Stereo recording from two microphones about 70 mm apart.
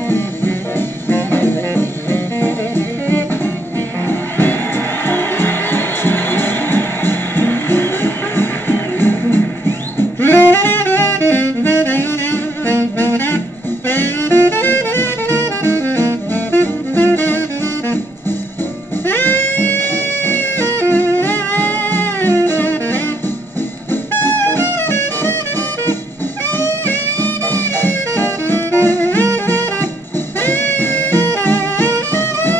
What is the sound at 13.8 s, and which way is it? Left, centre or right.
Saxophone, left.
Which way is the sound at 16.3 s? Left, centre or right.
Left.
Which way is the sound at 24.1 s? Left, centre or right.
Left.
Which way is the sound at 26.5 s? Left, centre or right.
Left.